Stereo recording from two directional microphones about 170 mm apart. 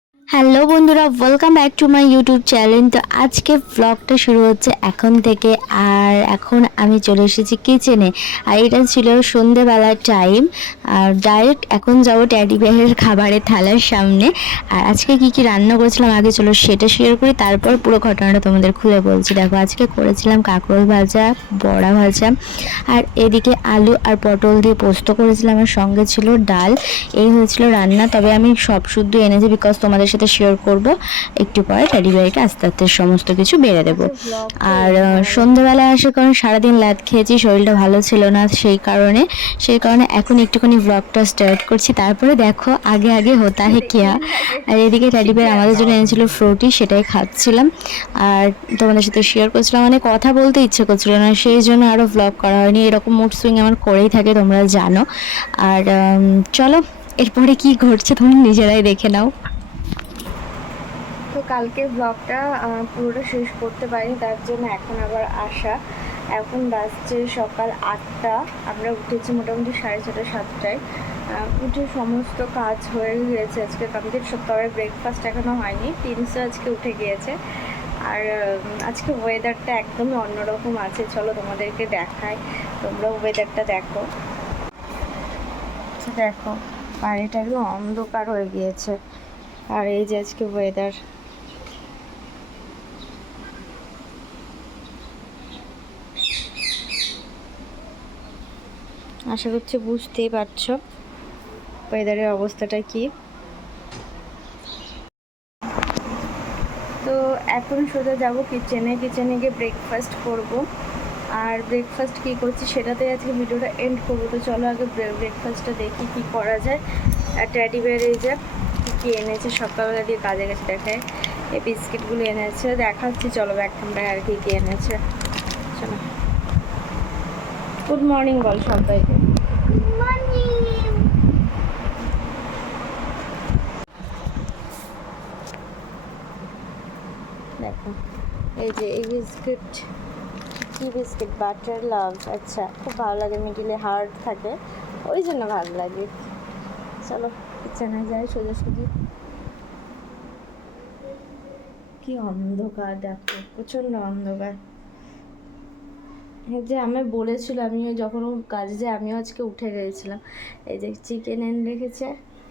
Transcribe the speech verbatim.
Hello বন্ধুরা, welcome back to my YouTube channel. তো আজকে ব্লগটা শুরু হচ্ছে এখন থেকে, আর এখন আমি চলে এসেছি কিচেনে। আর এটা ছিল সন্ধেবেলার টাইম, আর ডাইরেক্ট এখন যাবো ট্যাডি বিয়ারের খাবারের থালার সামনে। আর আজকে কি কি রান্না করেছিলাম আগে চলো সেটা শেয়ার করি, তারপর পুরো ঘটনাটা তোমাদের খুলে বলছি। দেখো, আজকে করেছিলাম কাঁকরোল ভাজা, বড়া ভাজা, আর এদিকে আলু আর পটল দিয়ে পোস্ত করেছিলাম, আর সঙ্গে ছিল ডাল। এই হয়েছিল রান্না। তবে আমি সব শুদ্ধ এনেছি বিকজ তোমাদের সাথে শেয়ার করব একটু পরে ট্যাডি বিয়ারকে আস্তে আস্তে সমস্ত কিছু বেড়ে দেবো। আর সন্ধ্যাবেলায় আসে কারণ সারাদিন লাত খেয়েছি, শরীরটা ভালো ছিল না, সেই কারণে সেই কারণে এখন একটুখানি ব্লগটা স্টার্ট করছি। তারপরে দেখো আগে আগে হোতা হে কিয়া। আর এদিকে ট্যাডি বিয়ার আমাদের জন্য এনেছিল ফ্রুটি, সেটাই খাচ্ছিলাম আর তোমাদের সাথে শেয়ার করছিলাম। মানে কথা বলতে ইচ্ছে করছিল না, সেই জন্য আরও ব্লগ করা হয়নি। এরকম মুড সুইং আমার করেই থাকে, তোমরা জানো। আর চলো এরপরে কি ঘটছে তোমরা নিজেরাই দেখে নাও। তো কালকে ব্লগটা পুরোটা শেষ করতে পারিনি, তার জন্য এখন আবার আসা। এখন বাজছে সকাল আটটা, আমরা উঠেছি মোটামুটি সাড়ে ছটা সাতটায়। উঠে সমস্ত কাজ হয়ে গিয়েছে আজকে কমপ্লিট সব। তবে ব্রেকফাস্ট এখনও হয়নি, তিনশো আজকে উঠে গিয়েছে। আর আজকে ওয়েদারটা একদমই অন্যরকম আছে, চলো তোমাদেরকে দেখাই, তোমরা ওয়েদারটা দেখো। দেখো বাড়িটা একদম অন্ধকার হয়ে গিয়েছে, আর এই যে আজকে ওয়েদার। আশা করছি বুঝতেই পারছো ওয়েদারের অবস্থাটা কি। তো এখন সোজা যাব কিচেনে, কিচেনে গিয়ে ব্রেকফাস্ট করব। আর ব্রেকফাস্ট কী করছি সেটাতে আজকে ভিডিওটা এন্ড করবো। তো চলো আগে ব্রেকফাস্টটা দেখি কি করা যায়। আর ট্যাডি বিয়ার এই যে কী এনেছে, সকালবেলা দিয়ে কাজে গেছে, দেখায় এই বিস্কিটগুলো এনেছে, দেখাচ্ছি চলো ব্যাগ ক্যামেরায় আর কি কী এনেছে। চলো গুড মর্নিং বল সবাইকে। দেখো এই যে এই বিস্কিট, কি বিস্কিট, বাটার লাভ। আচ্ছা, খুব ভালো লাগে, মিডিলে হার্ড থাকে, ওই জন্য ভালো লাগে। চলো কিচেনে যাই সোজাসুজি। কি অন্ধকার দেখো, প্রচণ্ড অন্ধকার। এই যে আমি বলেছিল, আমিও যখন ও কাজে যায় আমিও আজকে উঠে গিয়েছিলাম। এই যে চিকেন এনে রেখেছে,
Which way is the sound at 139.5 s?
25° left (ahead or behind).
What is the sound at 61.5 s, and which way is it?
Speech, 15° left (ahead or behind).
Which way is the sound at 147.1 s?
40° left (ahead or behind).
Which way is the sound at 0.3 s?
55° left (ahead or behind).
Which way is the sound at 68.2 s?
10° left (ahead or behind).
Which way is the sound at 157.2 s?
20° left (ahead or behind).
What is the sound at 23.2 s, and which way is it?
Speech, 50° left (ahead or behind).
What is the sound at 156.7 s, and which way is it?
A woman's voice, 40° left (ahead or behind).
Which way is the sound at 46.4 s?
50° left (ahead or behind).